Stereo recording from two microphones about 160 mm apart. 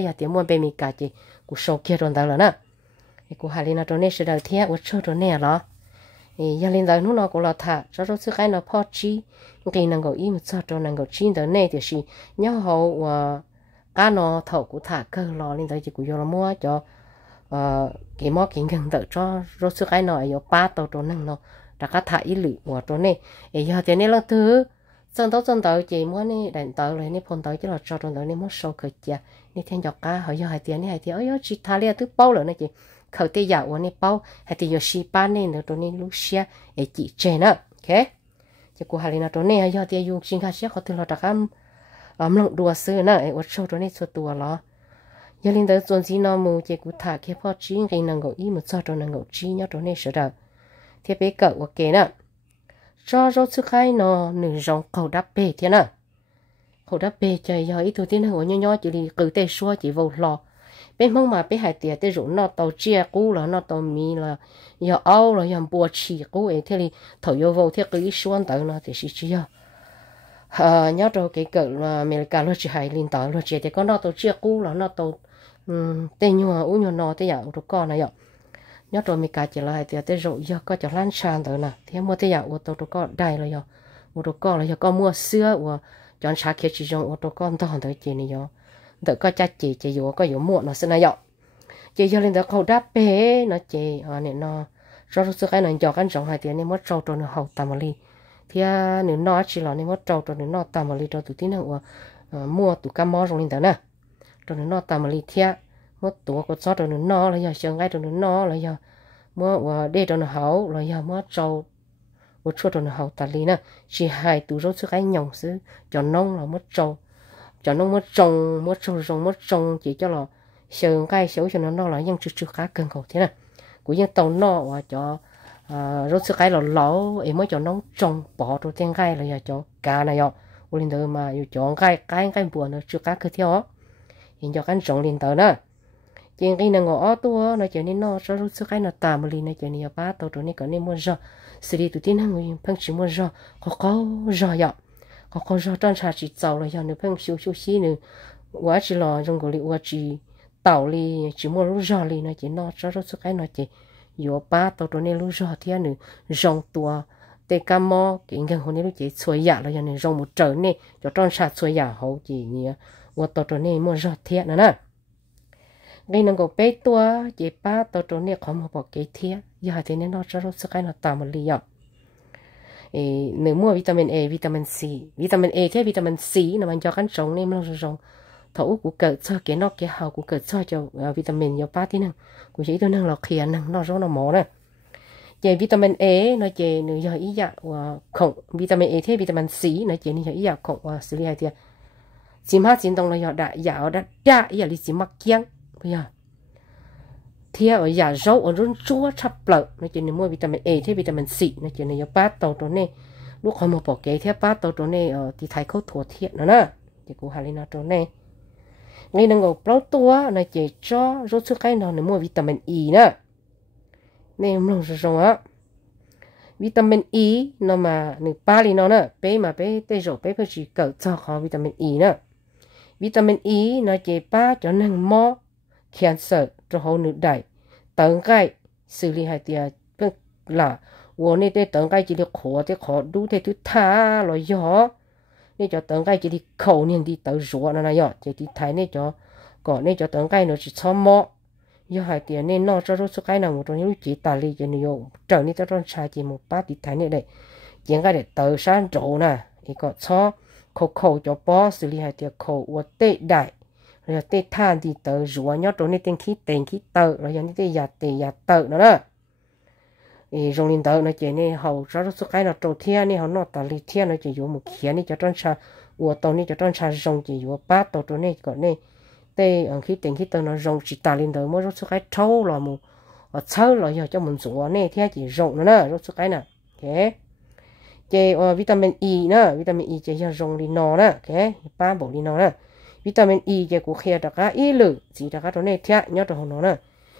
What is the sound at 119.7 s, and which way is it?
Speech, 25° left (ahead or behind).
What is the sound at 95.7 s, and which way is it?
A woman's voice, 25° left (ahead or behind).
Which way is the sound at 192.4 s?
20° left (ahead or behind).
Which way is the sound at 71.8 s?
25° left (ahead or behind).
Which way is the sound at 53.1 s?
30° left (ahead or behind).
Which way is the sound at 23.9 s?
15° left (ahead or behind).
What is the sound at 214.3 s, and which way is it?
Speech, 25° left (ahead or behind).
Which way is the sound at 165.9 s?
25° left (ahead or behind).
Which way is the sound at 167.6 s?
25° left (ahead or behind).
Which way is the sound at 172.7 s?
25° left (ahead or behind).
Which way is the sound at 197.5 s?
25° left (ahead or behind).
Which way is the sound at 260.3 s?
20° left (ahead or behind).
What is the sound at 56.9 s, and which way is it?
Speech, 30° left (ahead or behind).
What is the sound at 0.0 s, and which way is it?
Speech, 15° left (ahead or behind).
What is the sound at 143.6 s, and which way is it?
Speech, 30° left (ahead or behind).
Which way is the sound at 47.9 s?
20° left (ahead or behind).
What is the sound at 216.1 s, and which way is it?
Speech, 25° left (ahead or behind).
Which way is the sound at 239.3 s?
30° left (ahead or behind).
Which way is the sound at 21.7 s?
15° left (ahead or behind).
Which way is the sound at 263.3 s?
20° left (ahead or behind).